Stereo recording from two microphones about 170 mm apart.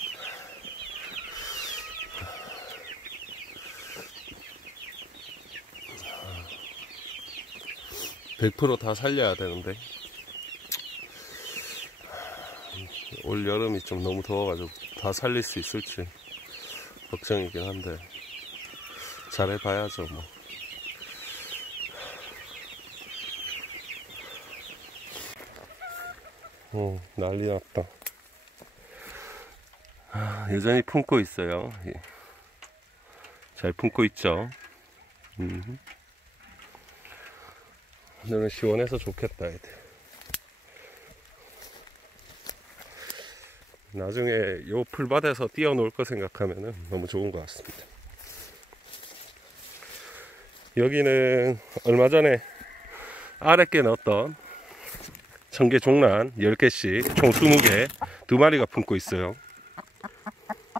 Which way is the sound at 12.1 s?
15° left (ahead or behind).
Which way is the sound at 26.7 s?
30° right (ahead or behind).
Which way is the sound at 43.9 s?
20° right (ahead or behind).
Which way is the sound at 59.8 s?
20° right (ahead or behind).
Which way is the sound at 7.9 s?
25° left (ahead or behind).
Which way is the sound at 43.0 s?
25° right (ahead or behind).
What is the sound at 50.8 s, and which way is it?
Speech, 10° right (ahead or behind).